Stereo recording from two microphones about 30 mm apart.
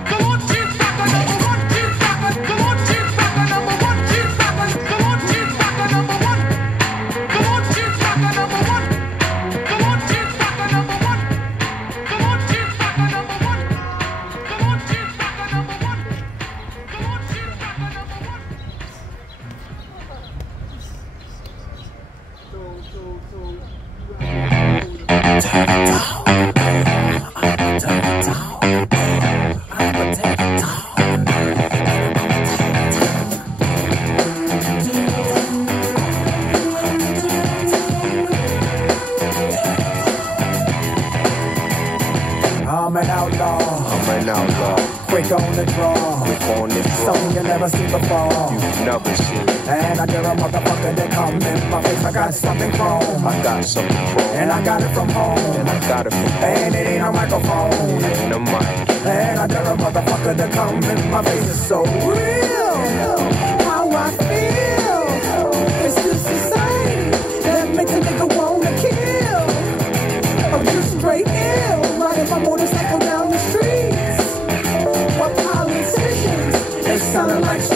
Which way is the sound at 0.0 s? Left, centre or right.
Left.